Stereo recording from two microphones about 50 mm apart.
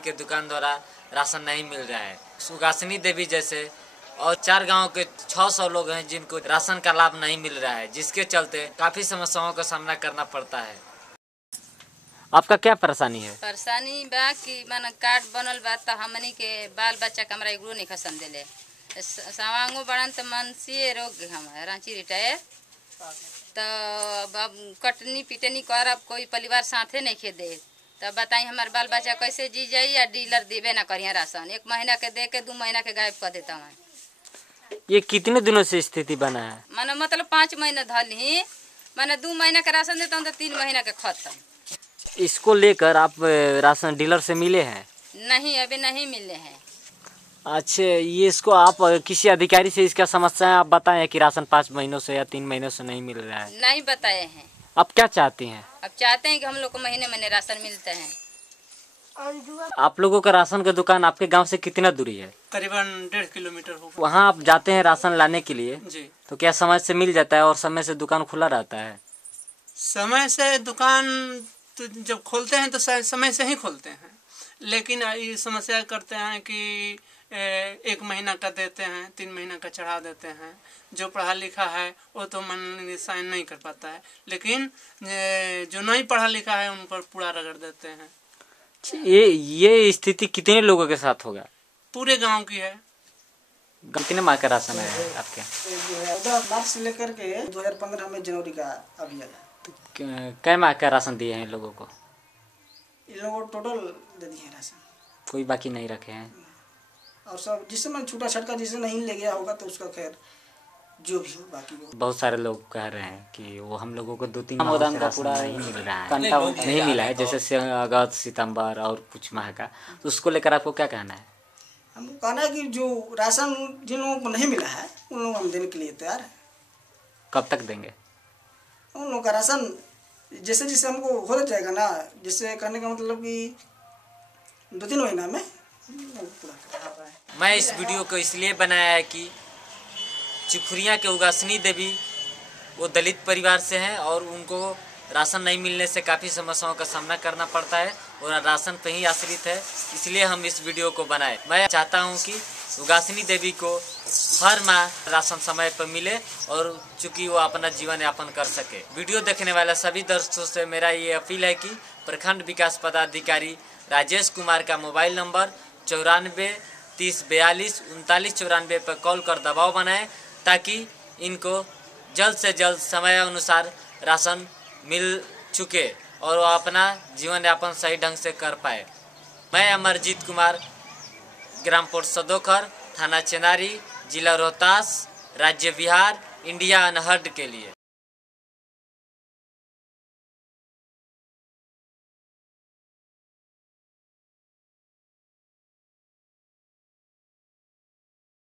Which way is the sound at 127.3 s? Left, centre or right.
Centre.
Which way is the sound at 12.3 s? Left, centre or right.
Centre.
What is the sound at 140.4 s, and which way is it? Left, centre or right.
Speech, centre.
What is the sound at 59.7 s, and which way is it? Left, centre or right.
Speech, centre.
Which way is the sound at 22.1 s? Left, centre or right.
Centre.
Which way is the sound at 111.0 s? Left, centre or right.
Centre.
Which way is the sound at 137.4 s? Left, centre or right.
Centre.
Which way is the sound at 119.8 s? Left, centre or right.
Centre.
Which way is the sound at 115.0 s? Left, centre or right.
Left.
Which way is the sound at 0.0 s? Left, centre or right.
Centre.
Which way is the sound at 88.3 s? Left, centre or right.
Centre.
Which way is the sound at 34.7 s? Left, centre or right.
Centre.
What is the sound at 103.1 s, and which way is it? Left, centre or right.
Speech, centre.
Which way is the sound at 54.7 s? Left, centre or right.
Centre.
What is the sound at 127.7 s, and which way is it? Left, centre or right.
Speech, centre.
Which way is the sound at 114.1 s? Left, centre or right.
Left.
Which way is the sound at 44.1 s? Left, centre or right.
Centre.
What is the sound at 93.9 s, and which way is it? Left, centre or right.
Speech, centre.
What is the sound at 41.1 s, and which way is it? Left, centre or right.
Speech, centre.